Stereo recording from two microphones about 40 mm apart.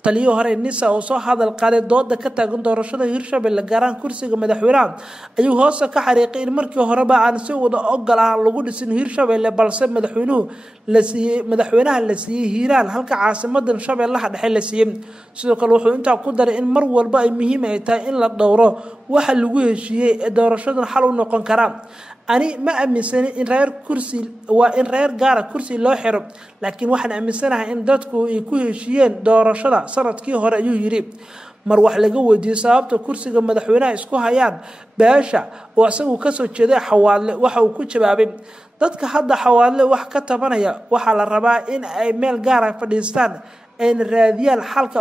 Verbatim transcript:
taliyo hore nisa oo soo hadal qaaday dooda ka taagan doorashada Hirshabelle gaaraan kursiga madaxweynaha ayuu hoos ka xariiqay in markii horeba aan si wada ogol ah lagu dhisin Hirshabelle balse madaxweynuhu la siiyay madaxweynaha la siiyay Hiiraan halka caasimadan Shabeellaha dhexe la siiyay sidoo kale wuxuu inta ku daray in mar walba ay muhiim ay tahay in la dhowro waxa lagu heshiiyay ee doorashadan xal u noqon kara ani ma aaminsan in reer kursi waa in reer gaara kursi loo xiro laakiin waxaan aaminsanahay in dadku ay ku heshiiyeen doorashada sanadkii hore ayuu yiri mar wax laga weydiiyay sababta kursiga madaxweynaha isku hayaan baasha oo asagu ka soo jeeday xawaadle waxa uu ku jawaabay dadka hadda xawaadle wax ka tabanaya waxa la rabaa in ay meel gaar ah fadhiistaan ay raadiyaan xalka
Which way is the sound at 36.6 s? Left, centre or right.
Centre.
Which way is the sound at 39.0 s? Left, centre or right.
Centre.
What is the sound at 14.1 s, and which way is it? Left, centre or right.
Speech, centre.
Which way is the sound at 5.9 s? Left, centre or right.
Centre.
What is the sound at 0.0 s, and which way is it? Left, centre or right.
Speech, right.